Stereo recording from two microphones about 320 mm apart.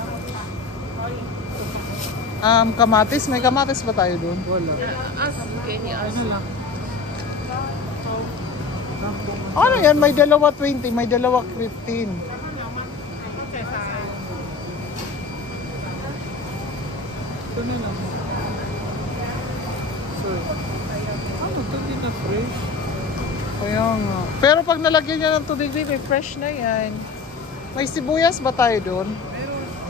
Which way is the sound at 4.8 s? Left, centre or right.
Right.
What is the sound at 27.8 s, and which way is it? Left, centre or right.
A woman's voice, centre.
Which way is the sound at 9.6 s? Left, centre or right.
Centre.